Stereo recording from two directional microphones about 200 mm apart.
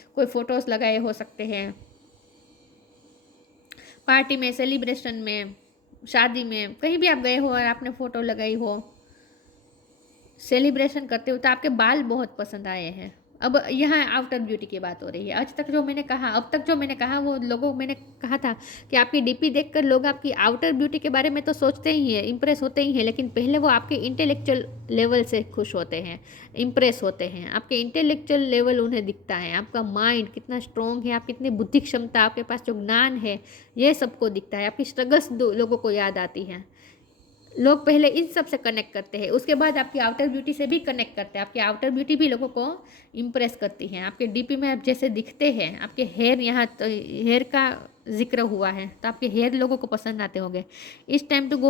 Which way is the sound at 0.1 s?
50° left (ahead or behind).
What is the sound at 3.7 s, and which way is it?
A woman's voice, 55° left (ahead or behind).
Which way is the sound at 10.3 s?
50° left (ahead or behind).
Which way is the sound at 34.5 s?
45° left (ahead or behind).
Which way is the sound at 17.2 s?
50° left (ahead or behind).